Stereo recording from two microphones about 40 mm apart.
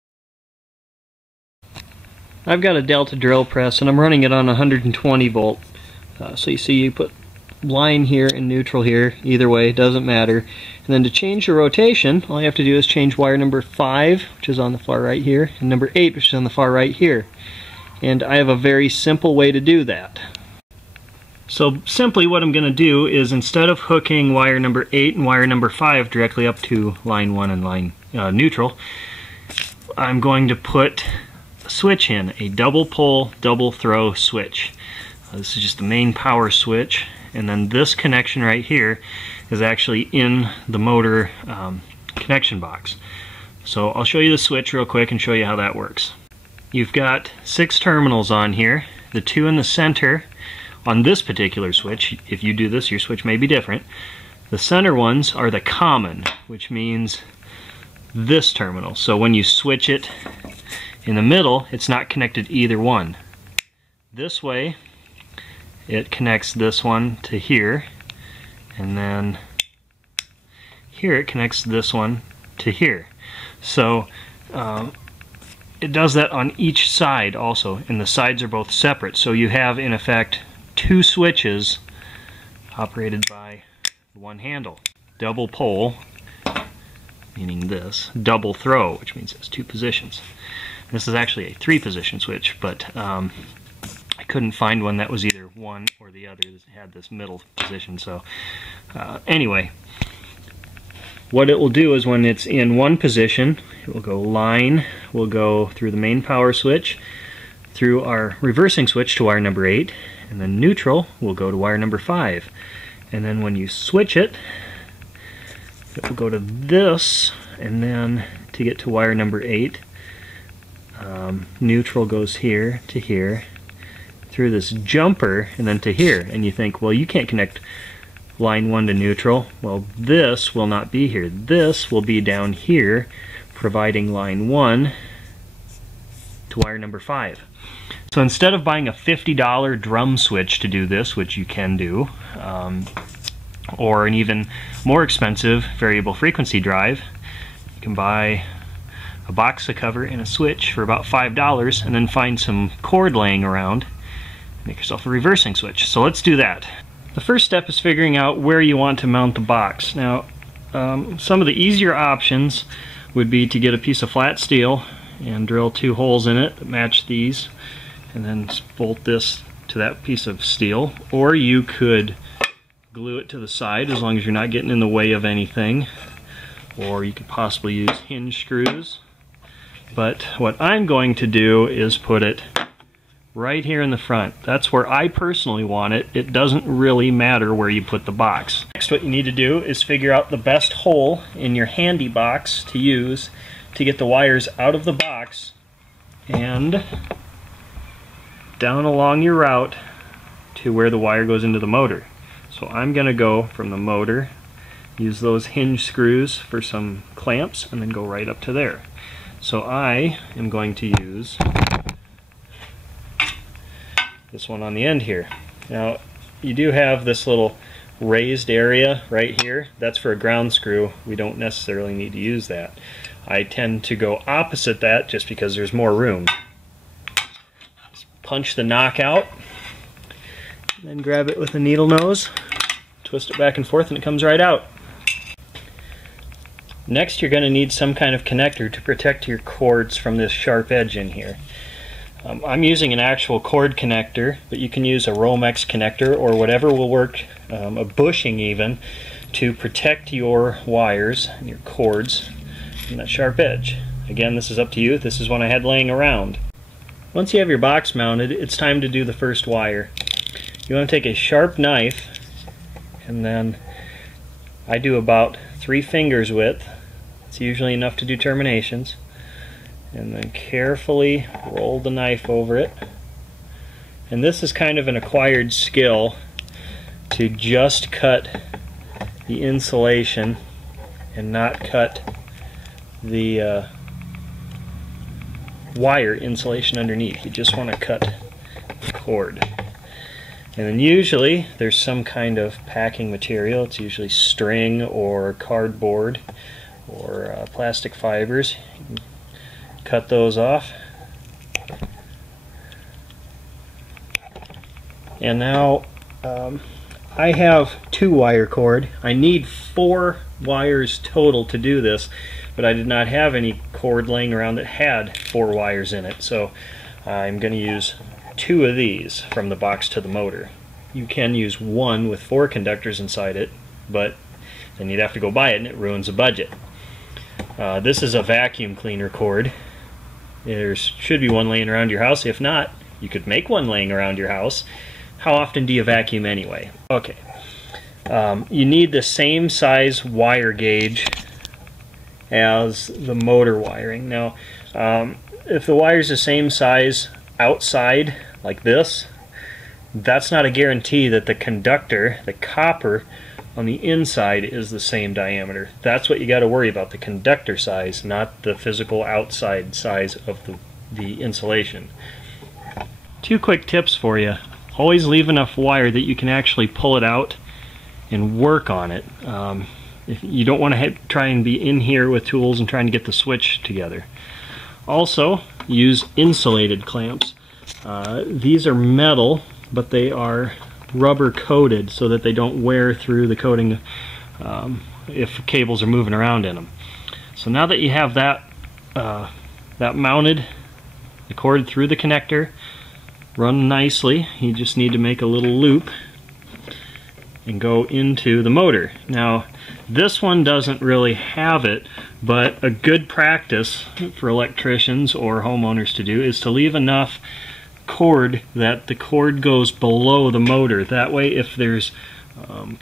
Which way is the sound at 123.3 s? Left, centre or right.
Centre.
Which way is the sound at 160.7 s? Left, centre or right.
Centre.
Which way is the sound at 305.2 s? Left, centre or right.
Centre.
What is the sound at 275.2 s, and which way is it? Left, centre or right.
Speech, centre.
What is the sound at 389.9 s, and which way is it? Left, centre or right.
Speech, centre.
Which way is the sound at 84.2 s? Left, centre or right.
Centre.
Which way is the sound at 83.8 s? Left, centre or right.
Left.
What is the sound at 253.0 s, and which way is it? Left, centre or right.
Speech, centre.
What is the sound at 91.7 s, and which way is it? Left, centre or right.
Speech, centre.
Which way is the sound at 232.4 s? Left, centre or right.
Centre.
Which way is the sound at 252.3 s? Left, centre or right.
Centre.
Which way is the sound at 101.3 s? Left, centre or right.
Centre.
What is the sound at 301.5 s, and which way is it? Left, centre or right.
Chewing, centre.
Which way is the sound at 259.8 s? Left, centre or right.
Centre.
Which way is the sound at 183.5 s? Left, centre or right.
Centre.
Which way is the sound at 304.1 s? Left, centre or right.
Left.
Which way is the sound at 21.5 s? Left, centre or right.
Centre.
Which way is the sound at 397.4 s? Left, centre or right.
Centre.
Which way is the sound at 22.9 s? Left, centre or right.
Centre.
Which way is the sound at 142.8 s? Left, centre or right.
Centre.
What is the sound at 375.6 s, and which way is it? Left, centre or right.
Speech, centre.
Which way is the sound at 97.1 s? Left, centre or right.
Centre.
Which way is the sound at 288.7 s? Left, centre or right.
Centre.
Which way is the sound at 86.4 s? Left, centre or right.
Centre.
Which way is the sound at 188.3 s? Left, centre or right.
Left.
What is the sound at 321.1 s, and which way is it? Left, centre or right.
Speech, centre.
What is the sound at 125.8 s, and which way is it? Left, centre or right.
Speech, left.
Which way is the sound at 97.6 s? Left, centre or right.
Centre.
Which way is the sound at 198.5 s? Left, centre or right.
Centre.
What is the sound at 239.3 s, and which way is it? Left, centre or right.
Speech, centre.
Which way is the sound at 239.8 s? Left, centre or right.
Centre.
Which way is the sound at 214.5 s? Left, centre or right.
Centre.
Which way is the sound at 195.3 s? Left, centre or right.
Left.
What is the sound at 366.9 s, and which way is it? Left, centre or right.
Speech, centre.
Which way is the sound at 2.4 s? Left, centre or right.
Centre.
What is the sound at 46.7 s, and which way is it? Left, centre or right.
Speech, centre.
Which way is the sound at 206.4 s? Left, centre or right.
Centre.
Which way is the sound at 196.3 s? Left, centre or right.
Centre.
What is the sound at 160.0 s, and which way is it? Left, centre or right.
Speech, centre.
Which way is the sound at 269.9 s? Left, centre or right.
Centre.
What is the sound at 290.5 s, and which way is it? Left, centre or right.
Speech, centre.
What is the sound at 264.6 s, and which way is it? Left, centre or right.
Speech, centre.